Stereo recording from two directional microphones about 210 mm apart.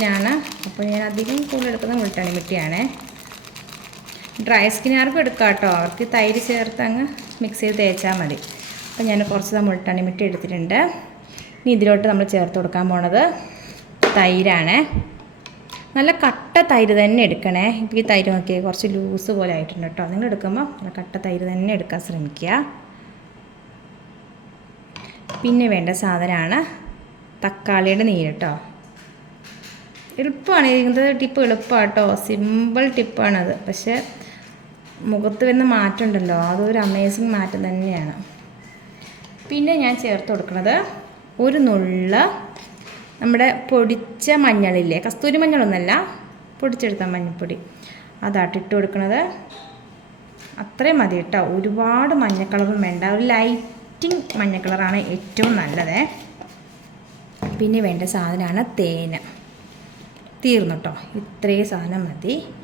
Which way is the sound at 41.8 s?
45° right (ahead or behind).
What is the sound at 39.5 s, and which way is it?
A woman's voice, 50° right (ahead or behind).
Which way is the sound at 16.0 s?
40° right (ahead or behind).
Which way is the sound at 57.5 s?
50° right (ahead or behind).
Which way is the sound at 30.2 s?
50° right (ahead or behind).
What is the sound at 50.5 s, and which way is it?
A woman's voice, 55° right (ahead or behind).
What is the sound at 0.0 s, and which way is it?
Speech, 50° right (ahead or behind).